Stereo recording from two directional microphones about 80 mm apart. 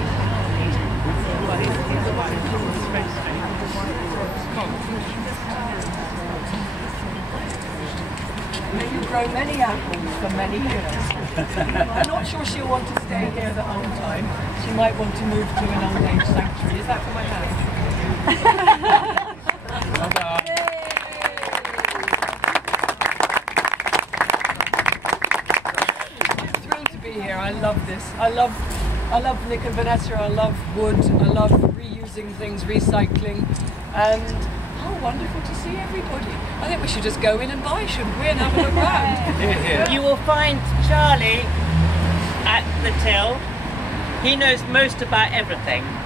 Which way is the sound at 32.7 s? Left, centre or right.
Centre.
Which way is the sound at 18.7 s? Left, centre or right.
Right.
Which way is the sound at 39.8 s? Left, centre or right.
Centre.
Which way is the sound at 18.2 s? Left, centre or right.
Right.